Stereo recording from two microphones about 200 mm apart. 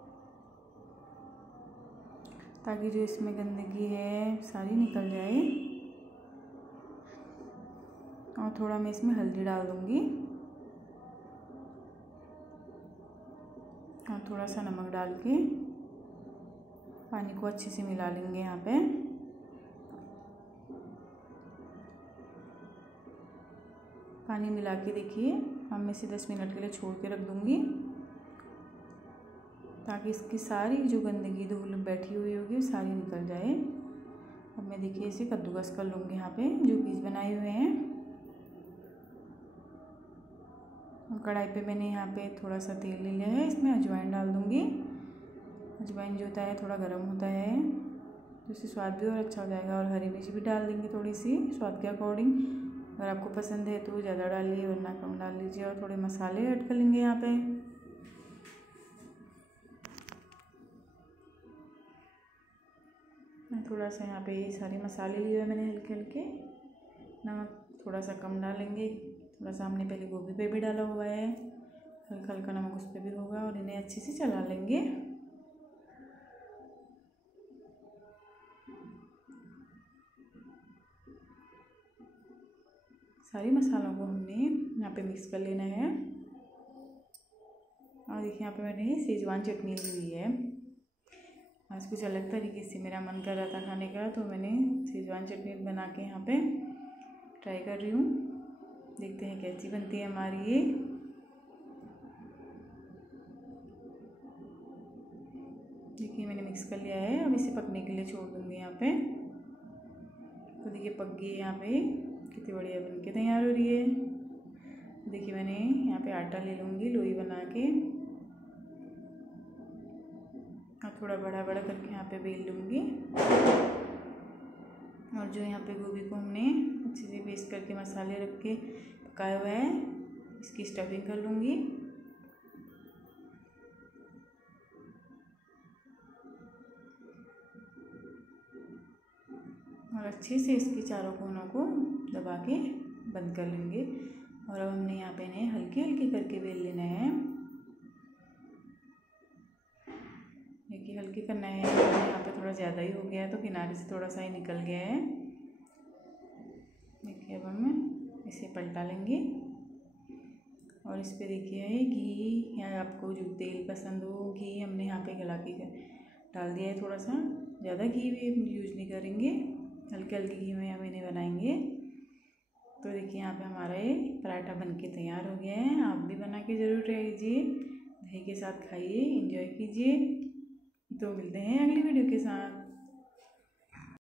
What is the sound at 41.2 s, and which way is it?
A woman's voice, 5° right (ahead or behind).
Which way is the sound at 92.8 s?
5° right (ahead or behind).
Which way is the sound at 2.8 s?
5° right (ahead or behind).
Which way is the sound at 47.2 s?
5° right (ahead or behind).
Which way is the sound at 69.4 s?
5° right (ahead or behind).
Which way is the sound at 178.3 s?
5° right (ahead or behind).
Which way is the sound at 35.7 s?
5° right (ahead or behind).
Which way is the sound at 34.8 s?
5° right (ahead or behind).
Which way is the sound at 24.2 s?
5° right (ahead or behind).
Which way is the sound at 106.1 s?
5° right (ahead or behind).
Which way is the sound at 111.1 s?
5° right (ahead or behind).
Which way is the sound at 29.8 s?
5° right (ahead or behind).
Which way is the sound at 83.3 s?
Centre (ahead or behind).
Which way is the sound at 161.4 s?
Centre (ahead or behind).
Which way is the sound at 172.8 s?
Centre (ahead or behind).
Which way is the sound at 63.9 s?
10° right (ahead or behind).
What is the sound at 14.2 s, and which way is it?
A woman's voice, 5° right (ahead or behind).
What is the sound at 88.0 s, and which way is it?
Speech, centre (ahead or behind).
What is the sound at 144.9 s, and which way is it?
A woman's voice, 5° right (ahead or behind).